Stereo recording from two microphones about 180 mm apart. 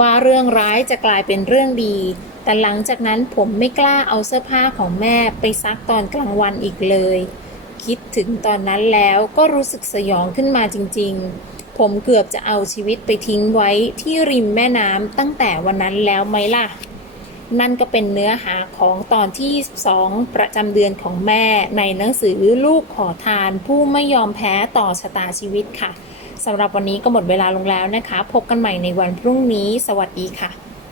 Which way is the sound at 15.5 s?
40° left (ahead or behind).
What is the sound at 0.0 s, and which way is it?
A woman's voice, 40° left (ahead or behind).